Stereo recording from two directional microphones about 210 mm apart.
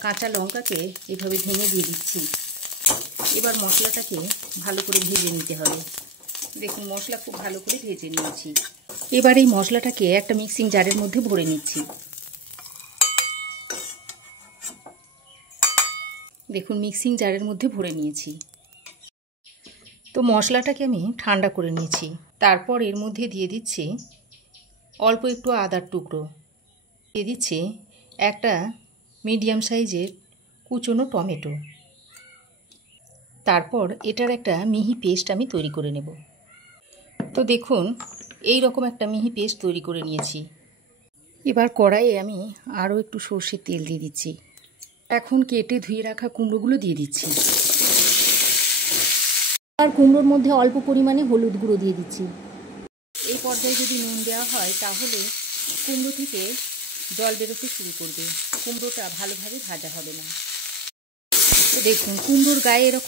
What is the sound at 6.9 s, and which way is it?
Stir, 45° right (ahead or behind).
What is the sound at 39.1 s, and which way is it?
Speech, 30° right (ahead or behind).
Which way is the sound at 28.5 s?
40° right (ahead or behind).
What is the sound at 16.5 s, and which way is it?
Stir, 50° right (ahead or behind).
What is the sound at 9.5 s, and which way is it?
Stir, 40° right (ahead or behind).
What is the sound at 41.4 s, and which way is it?
Speech, 40° right (ahead or behind).